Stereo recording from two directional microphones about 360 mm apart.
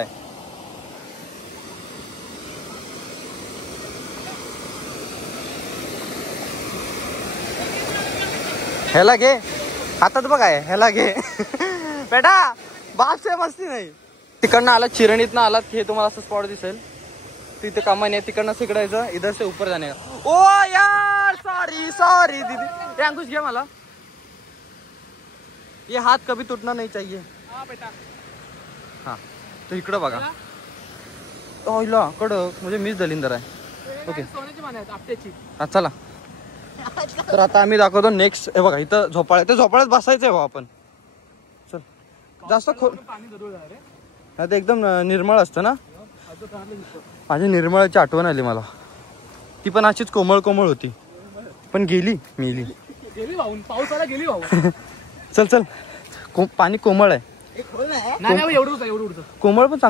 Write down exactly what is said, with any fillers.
ह्याला घे हातात बघ आहे ह्याला घे बेटा बापसे मस्ती नाही. तिकडनं आलात चिरणीतनं आलात हे तुम्हाला असं स्पॉट दिसेल तिथे कमानी आहे तिकडनं तिकडायचं इधर से ऊपर जाने. ओ यार सॉरी सॉरी दीदी ये अंकुश घे मला ये हाथ कभी टूटना नहीं चाहिए. हाँ बेटा हाँ तो इकडं बघा ओला कडक म्हणजे मीच दलिंदर आहे. ओके सोन्याची मान आहे आपट्याची. हा चला तर आता आम्ही दाखवतो नेक्स्ट. हे बघा इथं झोपाळ्या ते झोपाळ्यात बसायचंय भाऊ आपण. चल जास्त खोल ते एकदम निर्मळ असतं ना. माझी निर्मळाची आठवण आली मला. ती पण अशीच कोमळ कोमळ होती पण गेली मेली गेली वाहून पावसाला गेली वाहून. चल चल पाणी कोमळ आहे कोमळ पण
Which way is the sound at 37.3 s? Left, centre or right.
Centre.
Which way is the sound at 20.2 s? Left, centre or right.
Centre.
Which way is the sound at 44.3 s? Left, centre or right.
Centre.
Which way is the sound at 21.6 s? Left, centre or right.
Centre.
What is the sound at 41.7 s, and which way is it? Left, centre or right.
Speech, centre.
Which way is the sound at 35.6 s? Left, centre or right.
Centre.